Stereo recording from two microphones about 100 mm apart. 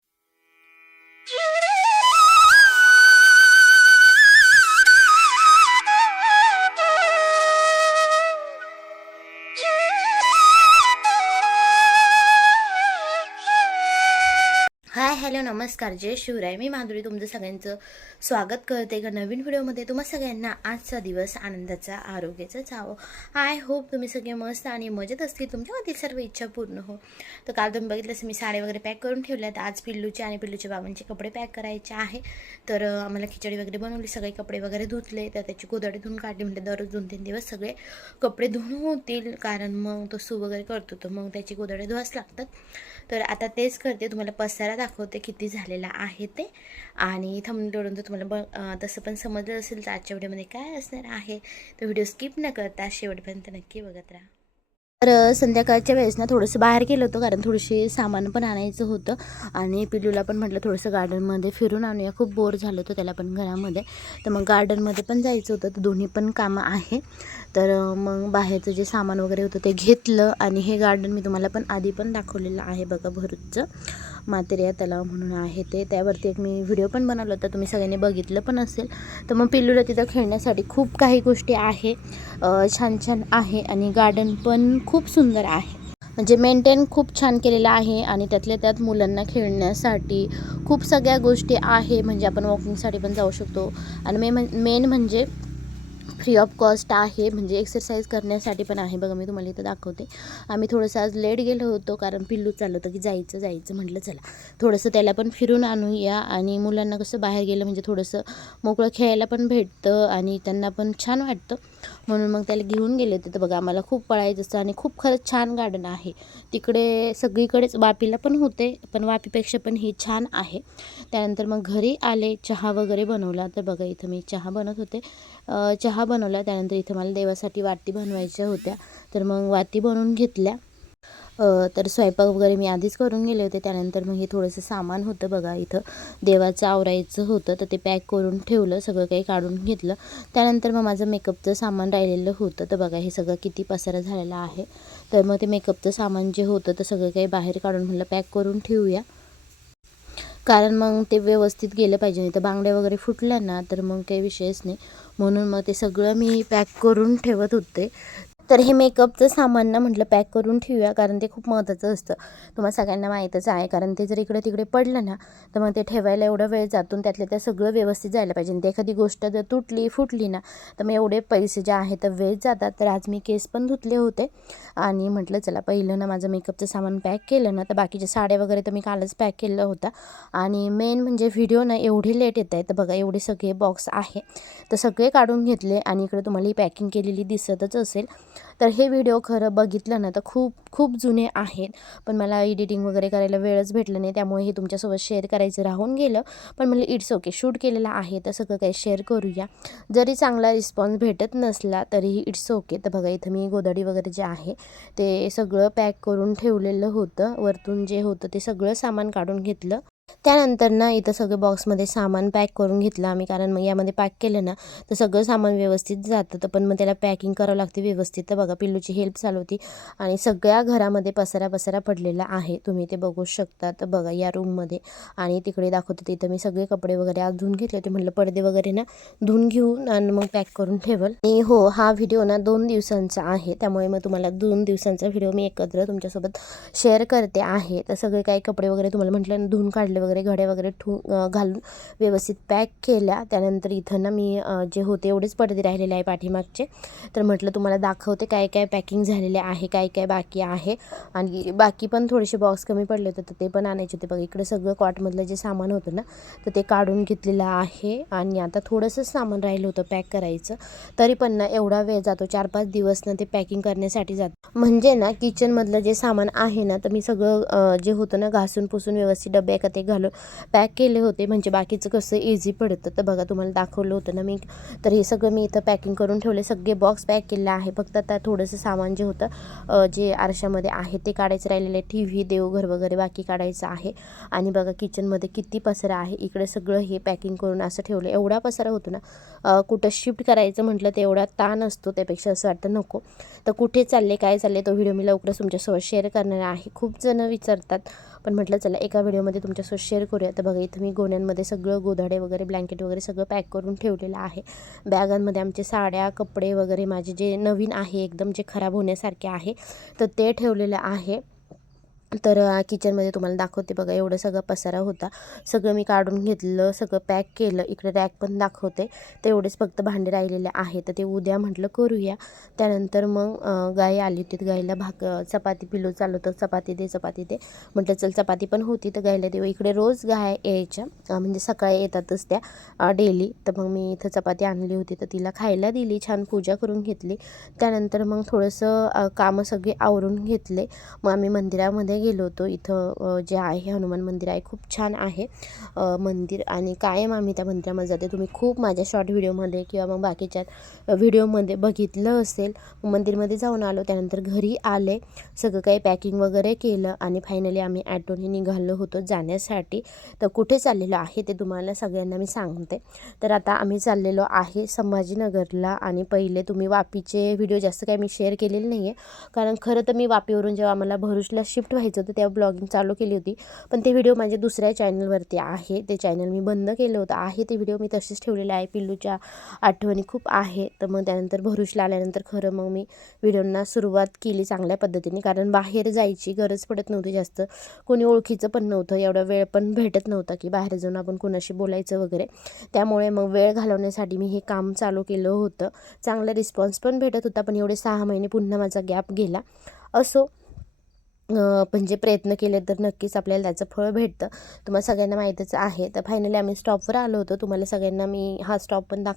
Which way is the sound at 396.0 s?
25° left (ahead or behind).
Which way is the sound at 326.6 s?
45° left (ahead or behind).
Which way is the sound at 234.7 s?
75° left (ahead or behind).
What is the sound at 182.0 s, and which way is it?
A woman's voice, 50° left (ahead or behind).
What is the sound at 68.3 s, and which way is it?
A woman's voice, 40° left (ahead or behind).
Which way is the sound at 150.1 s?
45° left (ahead or behind).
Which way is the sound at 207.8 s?
45° left (ahead or behind).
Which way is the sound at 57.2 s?
40° left (ahead or behind).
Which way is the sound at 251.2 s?
35° left (ahead or behind).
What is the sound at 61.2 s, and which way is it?
Speech, 35° left (ahead or behind).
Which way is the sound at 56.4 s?
10° left (ahead or behind).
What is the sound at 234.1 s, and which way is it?
A woman's voice, 55° left (ahead or behind).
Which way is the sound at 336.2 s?
40° left (ahead or behind).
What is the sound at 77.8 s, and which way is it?
Speech, 30° left (ahead or behind).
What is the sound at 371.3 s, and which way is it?
A woman's voice, 30° left (ahead or behind).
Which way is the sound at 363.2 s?
20° left (ahead or behind).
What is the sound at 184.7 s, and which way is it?
Speech, 35° left (ahead or behind).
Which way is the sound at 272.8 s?
35° left (ahead or behind).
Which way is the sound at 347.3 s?
35° left (ahead or behind).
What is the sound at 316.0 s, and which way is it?
A woman's voice, 15° left (ahead or behind).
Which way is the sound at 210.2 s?
35° left (ahead or behind).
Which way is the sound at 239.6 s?
35° left (ahead or behind).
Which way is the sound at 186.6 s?
65° left (ahead or behind).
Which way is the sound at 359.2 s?
60° left (ahead or behind).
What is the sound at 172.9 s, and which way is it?
A woman's voice, 5° left (ahead or behind).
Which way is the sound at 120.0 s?
50° left (ahead or behind).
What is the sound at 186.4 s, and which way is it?
Speech, 40° left (ahead or behind).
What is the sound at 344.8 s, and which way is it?
A woman's voice, 55° left (ahead or behind).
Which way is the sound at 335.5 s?
50° left (ahead or behind).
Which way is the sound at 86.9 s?
55° left (ahead or behind).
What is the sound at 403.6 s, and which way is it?
A woman's voice, 30° left (ahead or behind).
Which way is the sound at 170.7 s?
25° left (ahead or behind).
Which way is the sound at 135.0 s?
15° left (ahead or behind).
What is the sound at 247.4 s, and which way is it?
A woman's voice, 25° left (ahead or behind).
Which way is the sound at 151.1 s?
35° left (ahead or behind).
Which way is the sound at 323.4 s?
30° left (ahead or behind).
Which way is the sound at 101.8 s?
85° left.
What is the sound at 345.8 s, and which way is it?
A woman's voice, 30° left (ahead or behind).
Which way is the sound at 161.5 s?
35° left (ahead or behind).